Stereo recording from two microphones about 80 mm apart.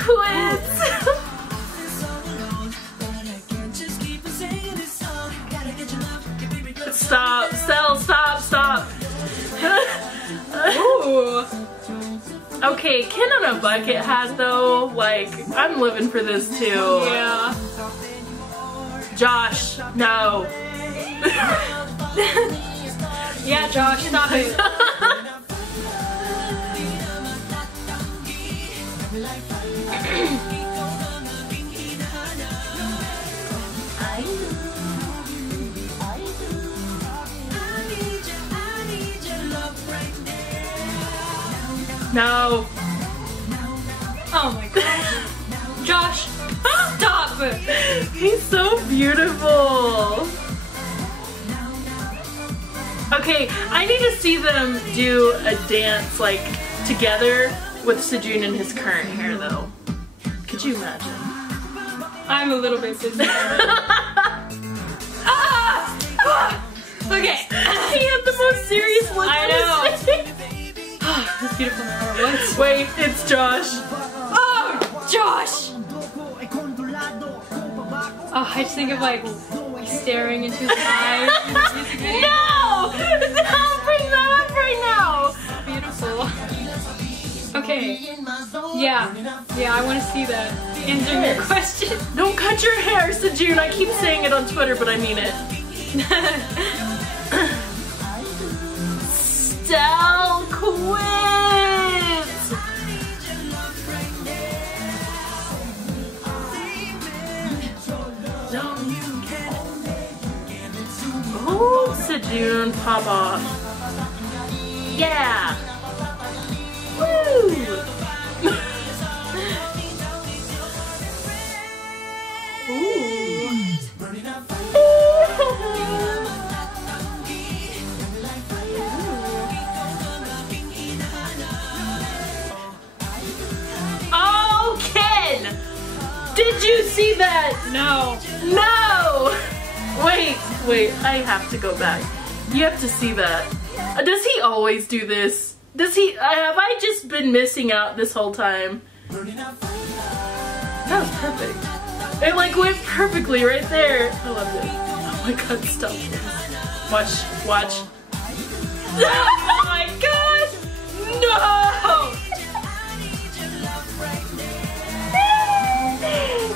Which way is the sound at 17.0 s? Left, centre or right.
Centre.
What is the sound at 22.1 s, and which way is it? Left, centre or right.
Speech, centre.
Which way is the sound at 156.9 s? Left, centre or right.
Centre.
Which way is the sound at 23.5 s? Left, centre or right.
Centre.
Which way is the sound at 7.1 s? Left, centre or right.
Centre.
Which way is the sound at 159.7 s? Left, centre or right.
Centre.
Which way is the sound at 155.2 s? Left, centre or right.
Centre.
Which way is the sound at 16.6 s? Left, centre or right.
Centre.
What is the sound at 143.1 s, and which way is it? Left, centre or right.
A woman's voice, centre.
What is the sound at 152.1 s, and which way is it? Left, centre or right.
A woman's voice, centre.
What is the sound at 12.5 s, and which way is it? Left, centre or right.
Speech, centre.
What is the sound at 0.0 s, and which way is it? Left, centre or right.
Music, centre.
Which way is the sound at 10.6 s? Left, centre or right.
Centre.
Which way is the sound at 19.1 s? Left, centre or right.
Centre.